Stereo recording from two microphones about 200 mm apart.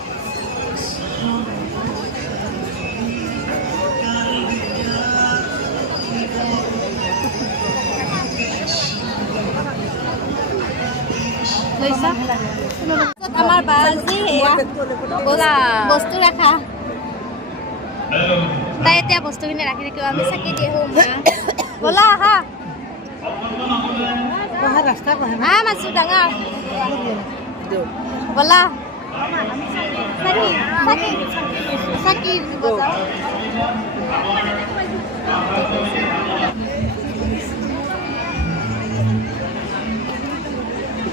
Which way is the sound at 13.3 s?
25° left (ahead or behind).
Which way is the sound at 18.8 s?
Centre (ahead or behind).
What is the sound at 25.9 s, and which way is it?
Speech, 15° left (ahead or behind).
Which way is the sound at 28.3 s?
15° left (ahead or behind).